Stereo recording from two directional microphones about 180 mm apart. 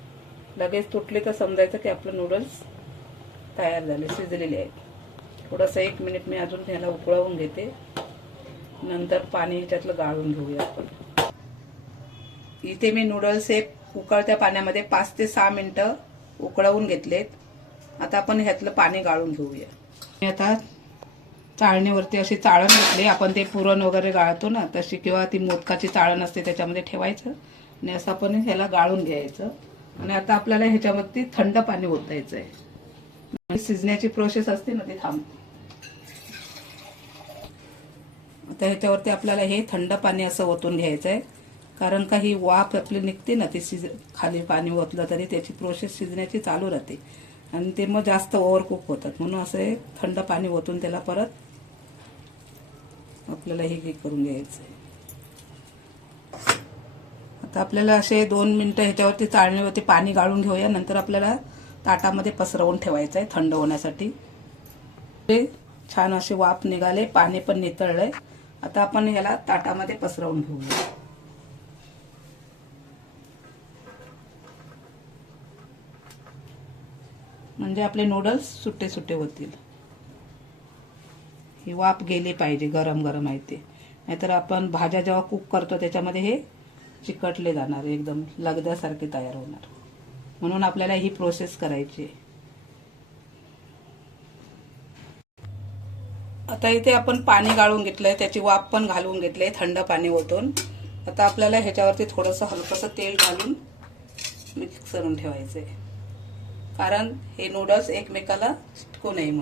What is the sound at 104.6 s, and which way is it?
Speech, 50° right (ahead or behind).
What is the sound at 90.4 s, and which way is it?
A man's voice, 35° left (ahead or behind).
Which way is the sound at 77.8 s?
35° left (ahead or behind).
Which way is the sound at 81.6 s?
45° left (ahead or behind).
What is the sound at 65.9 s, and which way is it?
Speech, 40° left (ahead or behind).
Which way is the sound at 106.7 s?
50° right (ahead or behind).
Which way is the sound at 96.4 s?
45° right (ahead or behind).